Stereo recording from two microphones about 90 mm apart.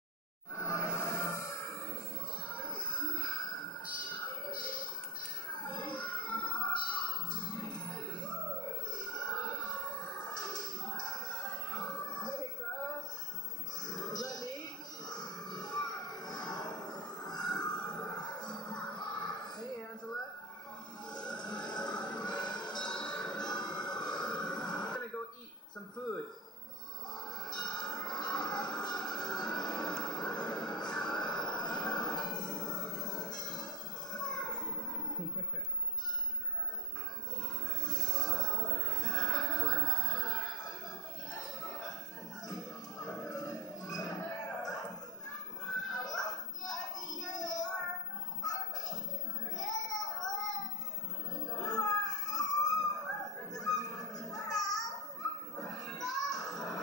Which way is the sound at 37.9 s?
50° left (ahead or behind).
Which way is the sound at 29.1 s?
50° left (ahead or behind).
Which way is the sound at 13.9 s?
50° left (ahead or behind).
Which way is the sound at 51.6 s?
45° left (ahead or behind).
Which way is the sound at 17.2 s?
50° left (ahead or behind).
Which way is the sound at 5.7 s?
55° left (ahead or behind).